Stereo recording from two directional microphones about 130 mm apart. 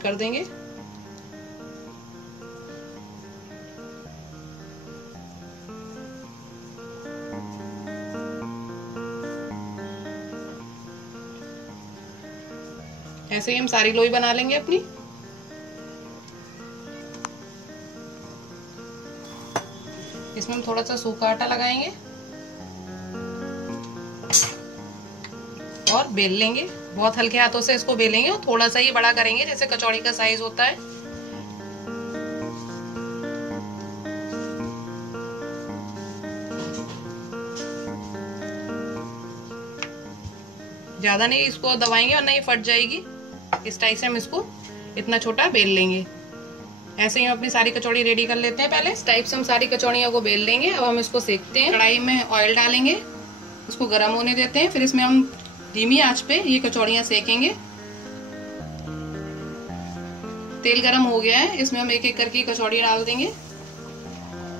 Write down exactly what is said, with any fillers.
कर देंगे। ऐसे ही हम सारी लोई बना लेंगे अपनी। इसमें हम थोड़ा सा सूखा आटा लगाएंगे और बेल लेंगे। बहुत हल्के हाथों से इसको बेलेंगे और थोड़ा सा ही बड़ा करेंगे, जैसे कचौड़ी का साइज होता है। ज्यादा नहीं इसको दबाएंगे और नहीं फट जाएगी। इस टाइप से हम इसको इतना छोटा बेल लेंगे। ऐसे ही हम अपनी सारी कचौड़ी रेडी कर लेते हैं। पहले इस टाइप से हम सारी कचौड़ियों को बेल लेंगे। अब हम इसको सेकते हैं। कढ़ाई में ऑयल डालेंगे, इसको गर्म होने देते हैं। फिर इसमें हम धीमी आंच पे ये कचौड़ियां सेकेंगे। तेल गर्म हो गया है, इसमें हम एक एक करके कचौड़ी डाल देंगे।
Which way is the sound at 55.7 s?
90° left.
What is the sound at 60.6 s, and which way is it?
A woman's voice, 90° left.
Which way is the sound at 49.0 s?
60° left (ahead or behind).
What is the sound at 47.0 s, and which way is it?
Speech, 65° left (ahead or behind).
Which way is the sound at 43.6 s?
80° left.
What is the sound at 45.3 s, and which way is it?
Speech, 70° left (ahead or behind).